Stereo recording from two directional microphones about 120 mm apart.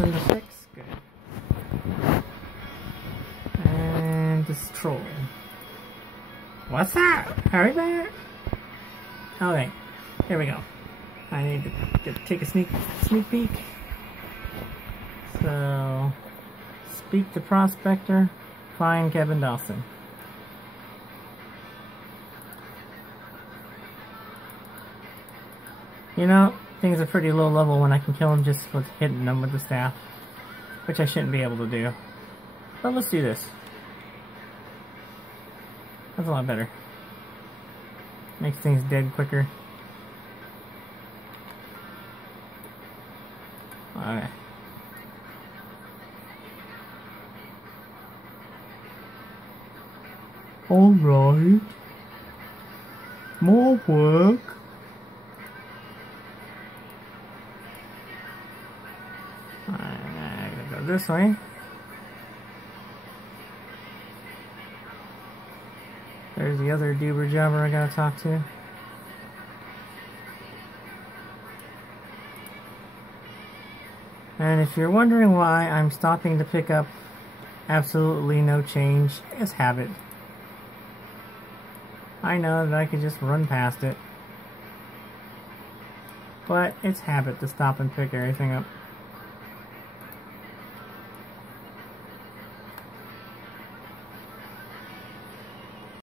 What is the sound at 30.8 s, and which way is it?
Speech, 15° left (ahead or behind).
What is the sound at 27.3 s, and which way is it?
Speech, 5° left (ahead or behind).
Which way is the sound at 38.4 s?
15° left (ahead or behind).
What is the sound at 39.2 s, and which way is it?
Speech, 5° left (ahead or behind).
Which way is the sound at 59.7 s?
25° left (ahead or behind).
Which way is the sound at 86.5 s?
25° left (ahead or behind).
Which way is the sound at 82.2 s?
20° left (ahead or behind).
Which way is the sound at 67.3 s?
20° left (ahead or behind).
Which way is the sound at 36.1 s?
15° left (ahead or behind).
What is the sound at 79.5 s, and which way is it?
Speech, 15° left (ahead or behind).